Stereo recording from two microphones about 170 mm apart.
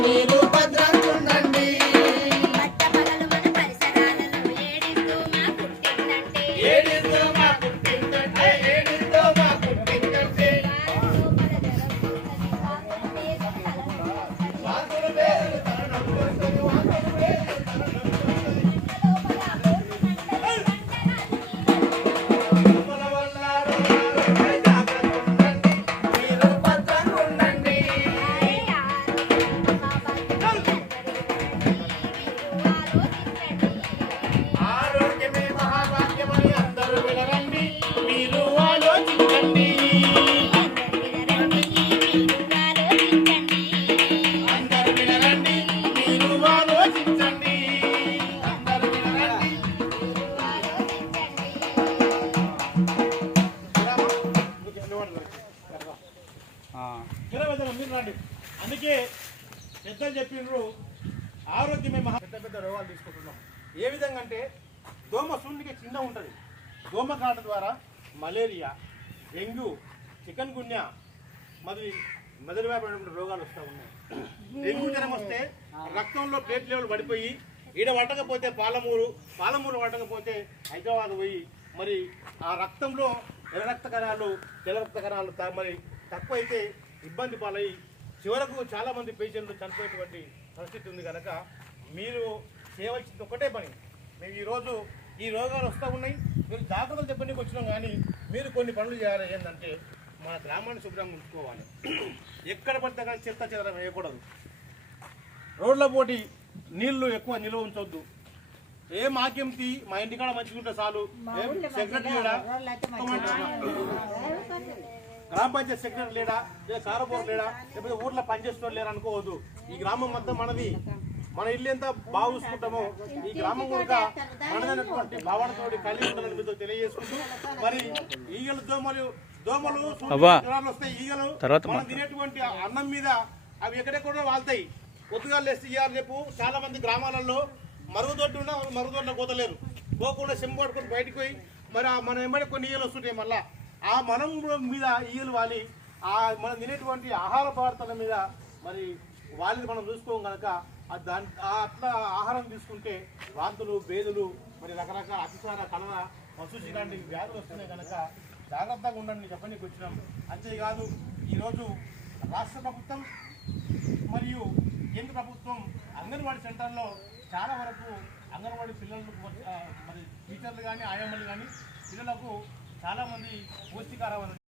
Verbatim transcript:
అందుకే పెద్దలు చెప్పినారు ఆరోగ్యమే మహా. పెద్ద పెద్ద రోగాలు తీసుకుంటున్నాం. ఏ విధంగా అంటే దోమ సూర్యుడికి చిన్న ఉంటుంది. దోమకాట ద్వారా మలేరియా, డెంగ్యూ, చికెన్ గున్యా మరి మెదడు వ్యాపడినటువంటి రోగాలు వస్తూ ఉన్నాయి. డెంగ్యూ జ్వరం వస్తే రక్తంలో ప్లేట్ లెవెల్ పడిపోయి ఈడ పట్టకపోతే పాలమూరు, పాలమూరు పట్టకపోతే హైదరాబాద్ పోయి మరి ఆ రక్తంలో ఎర్ర రక్త కణాలు తెల్ల రక్త కణాలు మరి తక్కువైతే ఇబ్బంది పాలై చివరకు చాలామంది పేషెంట్లు చనిపోయేటువంటి పరిస్థితి ఉంది. కనుక మీరు చేయవలసింది ఒకటే పని. మేము ఈరోజు ఈ రోగాలు వస్తూ ఉన్నాయి, మీరు జాగ్రత్తలు చెప్పడానికి వచ్చినాం. కానీ మీరు కొన్ని పనులు చేయాలి. ఏంటంటే మన గ్రామాన్ని శుభ్రంగా ఉంచుకోవాలి. ఎక్కడ పడితే కానీ చెత్త చెదరం వేయకూడదు. రోడ్ల పోటీ నీళ్లు ఎక్కువ నిల్వ ఉంచొద్దు. ఏ మాకేం తీ మా ఇంటికాడ మంచిగా ఉంటే చాలు. సెక్రటరీ గ్రామ పంచాయతీ సెక్రటరీ లేడా, లేదా సారబోర్ లేడా, లేకపోతే ఊర్లో పనిచేస్తున్నారు లేరా అనుకోవద్దు. ఈ గ్రామం మొత్తం మనది. మన ఇల్లు ఎంత బాగా చూసుకుంటామో ఈ గ్రామం కూడా మనదైనటువంటి భావనతో కలిగి ఉంటుందని మీతో తెలియజేసుకుంటూ మరి ఈగలు దోమలు దోమలు వస్తాయి. ఈగలు మనం తినేటువంటి అన్నం మీద అవి ఎక్కడెక్కడో వాళ్తాయి. కొద్దిగా లేస్తే ఇవ్వాలి. రేపు చాలా మంది గ్రామాలలో మరుగుదొడ్డు ఉన్నా మరుగుదొడ్లో పోతలేరు. పోకుండా సెంపు పట్టుకొని బయటకు పోయి మరి మన వెంబడి కొన్ని ఈగలు వస్తుంటాయి. మళ్ళీ ఆ మనం మీద ఈగలు వాలి ఆ మనం తినేటువంటి ఆహార పదార్థాల మీద మరి వాళ్ళని మనం చూసుకోం. కనుక దాని అట్లా ఆహారం తీసుకుంటే వాంతులు, బేదులు, మరి రకరకాల అతిసార, కలర, పశుచి ఇలాంటి వ్యాధులు వస్తున్నాయి. కనుక జాగ్రత్తగా ఉండండి చెప్పడానికి వచ్చినాం. అంతేకాదు ఈరోజు రాష్ట్ర ప్రభుత్వం మరియు కేంద్ర ప్రభుత్వం అంగన్వాడీ సెంటర్లో చాలా వరకు అంగన్వాడీ పిల్లలకు మరి టీచర్లు కానీ ఆయామ్మలు కానీ పిల్లలకు చాలామంది పౌష్టికాహారం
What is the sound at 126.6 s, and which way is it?
A man's voice, 50° right (ahead or behind).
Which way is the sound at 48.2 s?
20° left (ahead or behind).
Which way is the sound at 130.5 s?
50° right (ahead or behind).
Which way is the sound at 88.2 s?
5° left (ahead or behind).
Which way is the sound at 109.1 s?
10° right (ahead or behind).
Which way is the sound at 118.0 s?
Centre (ahead or behind).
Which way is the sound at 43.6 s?
65° right (ahead or behind).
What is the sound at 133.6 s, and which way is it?
A man's voice, 75° right (ahead or behind).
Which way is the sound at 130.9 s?
55° right (ahead or behind).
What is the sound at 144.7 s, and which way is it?
A man's voice, 35° right (ahead or behind).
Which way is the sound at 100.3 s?
65° right (ahead or behind).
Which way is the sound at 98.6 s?
70° right (ahead or behind).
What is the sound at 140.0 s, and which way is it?
A man's voice, 65° right (ahead or behind).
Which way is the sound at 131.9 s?
50° right (ahead or behind).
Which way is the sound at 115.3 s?
30° right (ahead or behind).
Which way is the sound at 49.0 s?
15° left (ahead or behind).